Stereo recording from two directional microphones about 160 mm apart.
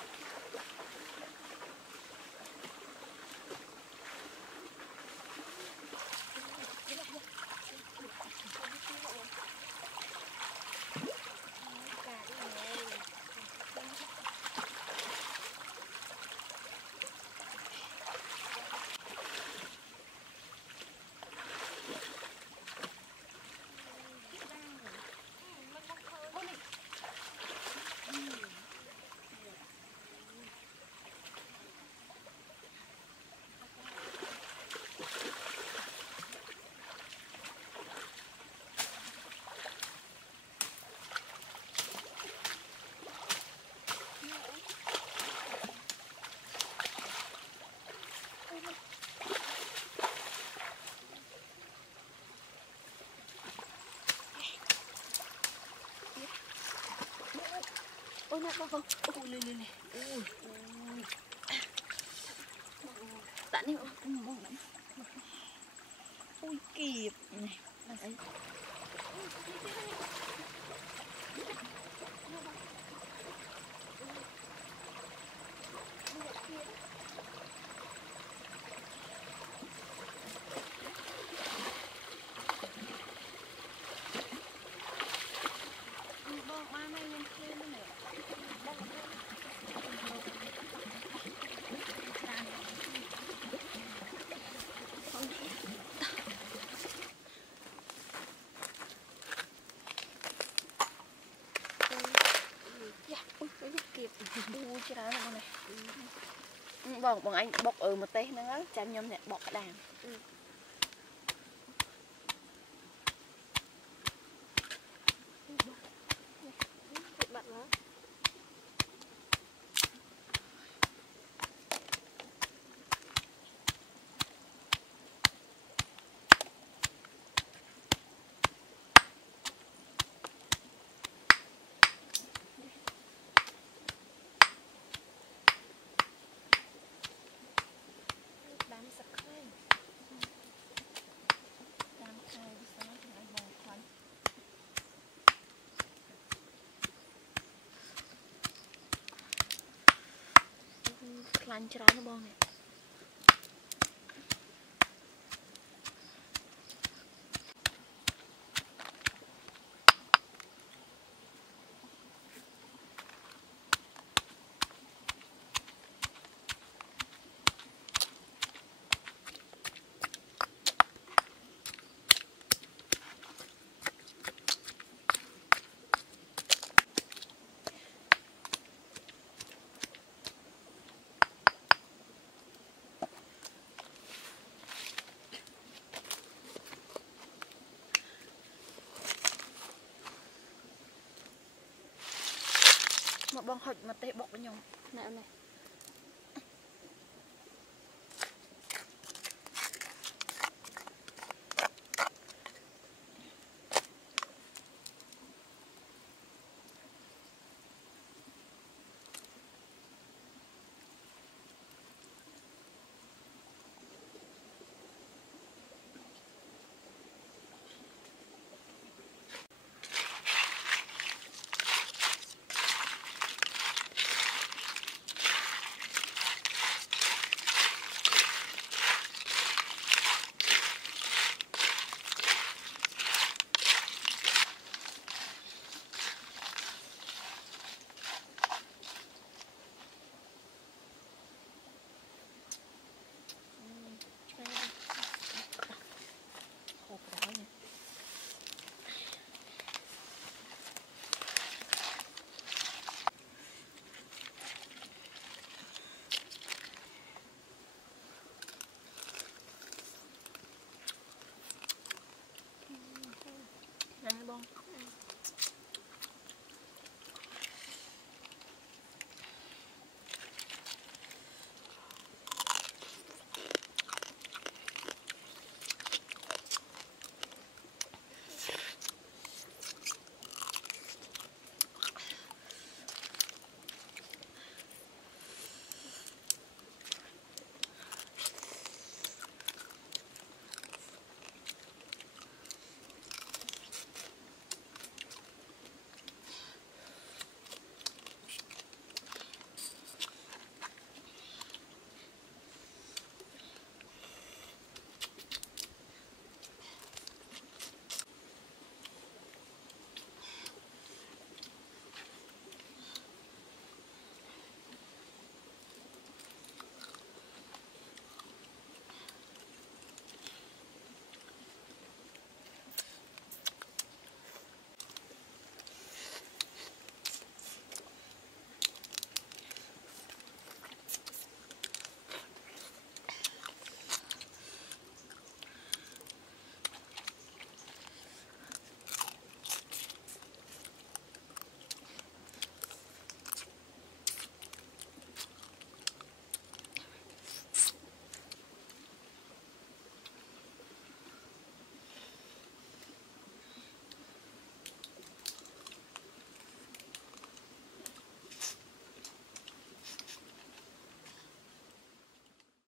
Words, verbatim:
Ôi nè con con, ôi lên lên này, ôi ôi, tận đi, không mong lắm, ôi kịp này, đấy, ui cái đó là con này, bọn bọn anh bọc ở một tê nó á, chăm nhom nè bọc cái đàn. Ừ. Bật nó. Lan cho nó bon này. Một bông hột mà tê bọc với nhau. Nào này. Ăn bon.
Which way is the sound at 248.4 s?
10° right (ahead or behind).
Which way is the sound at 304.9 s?
Centre (ahead or behind).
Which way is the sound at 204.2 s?
5° right (ahead or behind).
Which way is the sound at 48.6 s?
5° left (ahead or behind).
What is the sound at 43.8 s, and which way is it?
Splash, 5° right (ahead or behind).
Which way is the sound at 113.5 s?
10° left (ahead or behind).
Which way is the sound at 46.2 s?
Centre (ahead or behind).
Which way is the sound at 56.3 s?
15° left (ahead or behind).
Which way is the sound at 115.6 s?
10° left (ahead or behind).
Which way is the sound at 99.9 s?
10° left (ahead or behind).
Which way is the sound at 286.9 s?
5° right (ahead or behind).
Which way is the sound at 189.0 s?
15° right (ahead or behind).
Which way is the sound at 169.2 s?
10° left (ahead or behind).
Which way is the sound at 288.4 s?
5° right (ahead or behind).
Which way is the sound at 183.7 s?
5° right (ahead or behind).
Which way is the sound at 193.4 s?
10° left (ahead or behind).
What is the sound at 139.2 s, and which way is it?
Finger snapping, centre (ahead or behind).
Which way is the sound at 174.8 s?
10° left (ahead or behind).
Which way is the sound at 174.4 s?
Centre (ahead or behind).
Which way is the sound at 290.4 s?
5° right (ahead or behind).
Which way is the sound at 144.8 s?
15° right (ahead or behind).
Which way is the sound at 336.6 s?
20° left (ahead or behind).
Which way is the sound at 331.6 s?
Centre (ahead or behind).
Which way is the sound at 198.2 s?
Centre (ahead or behind).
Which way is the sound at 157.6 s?
Centre (ahead or behind).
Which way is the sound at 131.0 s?
Centre (ahead or behind).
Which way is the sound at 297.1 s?
Centre (ahead or behind).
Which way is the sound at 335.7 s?
25° left (ahead or behind).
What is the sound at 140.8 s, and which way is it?
Finger snapping, centre (ahead or behind).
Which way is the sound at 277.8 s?
Centre (ahead or behind).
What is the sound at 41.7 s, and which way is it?
Splash, 5° right (ahead or behind).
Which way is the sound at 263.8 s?
10° right (ahead or behind).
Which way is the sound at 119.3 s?
10° left (ahead or behind).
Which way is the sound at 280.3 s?
20° left (ahead or behind).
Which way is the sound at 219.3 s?
Centre (ahead or behind).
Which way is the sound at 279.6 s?
Centre (ahead or behind).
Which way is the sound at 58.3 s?
10° left (ahead or behind).